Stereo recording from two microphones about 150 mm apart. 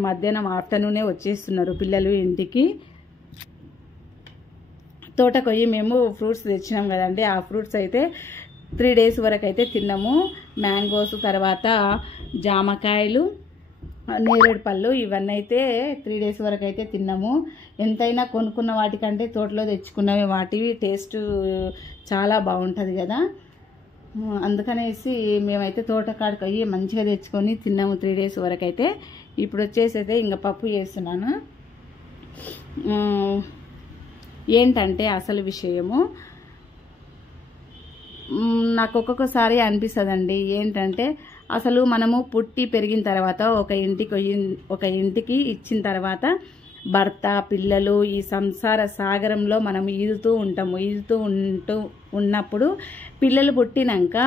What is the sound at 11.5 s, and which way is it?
A woman's voice, 35° left (ahead or behind).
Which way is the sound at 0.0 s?
20° left (ahead or behind).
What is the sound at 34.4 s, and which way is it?
Speech, 25° left (ahead or behind).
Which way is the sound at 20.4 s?
25° left (ahead or behind).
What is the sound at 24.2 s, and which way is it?
A woman's voice, 15° left (ahead or behind).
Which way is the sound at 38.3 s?
10° left (ahead or behind).